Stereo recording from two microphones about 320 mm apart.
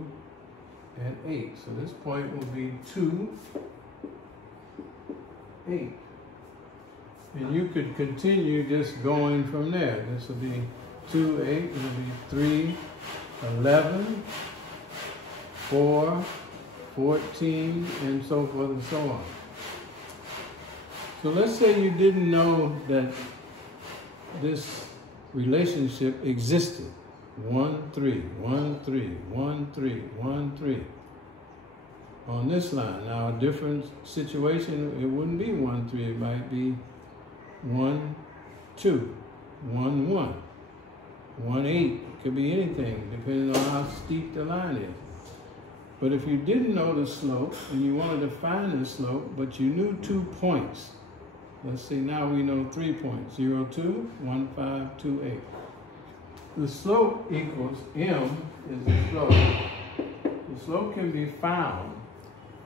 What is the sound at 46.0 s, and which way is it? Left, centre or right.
Speech, right.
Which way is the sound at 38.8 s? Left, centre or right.
Centre.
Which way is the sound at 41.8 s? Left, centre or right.
Centre.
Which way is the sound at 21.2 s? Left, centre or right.
Centre.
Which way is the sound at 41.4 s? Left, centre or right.
Centre.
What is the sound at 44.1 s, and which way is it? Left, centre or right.
Speech, centre.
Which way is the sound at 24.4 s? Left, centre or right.
Centre.